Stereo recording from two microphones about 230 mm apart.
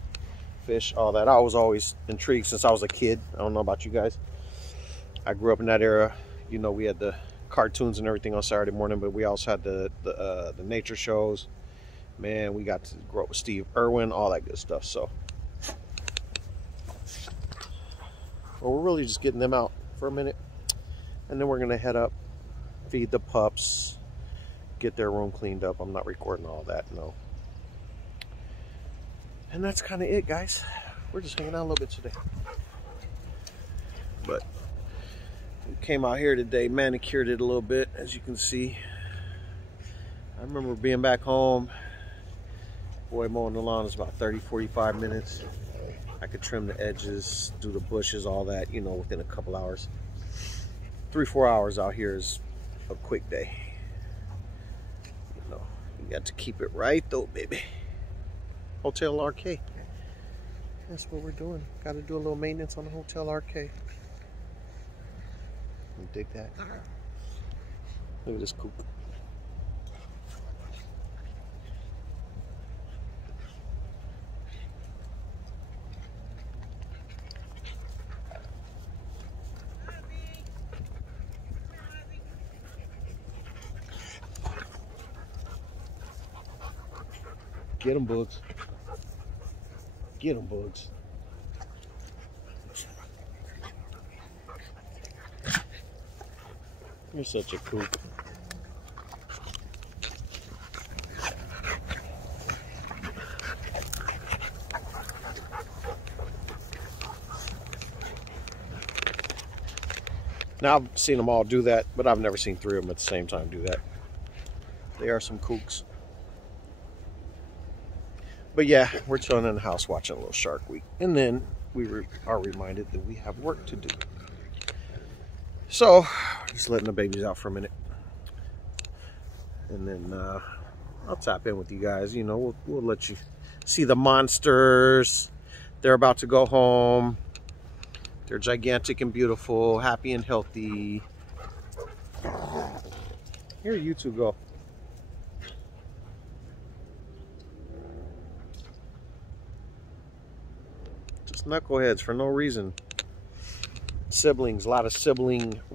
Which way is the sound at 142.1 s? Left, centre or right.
Centre.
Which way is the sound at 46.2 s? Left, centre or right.
Centre.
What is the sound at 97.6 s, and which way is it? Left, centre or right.
Speech, centre.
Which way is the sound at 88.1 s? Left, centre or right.
Left.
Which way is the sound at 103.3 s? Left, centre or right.
Centre.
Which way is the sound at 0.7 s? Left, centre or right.
Centre.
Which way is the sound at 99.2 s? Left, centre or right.
Right.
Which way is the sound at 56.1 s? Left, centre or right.
Centre.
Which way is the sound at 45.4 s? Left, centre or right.
Right.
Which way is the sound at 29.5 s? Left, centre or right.
Centre.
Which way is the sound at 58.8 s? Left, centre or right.
Centre.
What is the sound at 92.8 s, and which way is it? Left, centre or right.
Whispering, left.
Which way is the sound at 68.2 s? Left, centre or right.
Left.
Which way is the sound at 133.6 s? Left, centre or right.
Centre.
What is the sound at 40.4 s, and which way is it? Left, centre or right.
Speech, centre.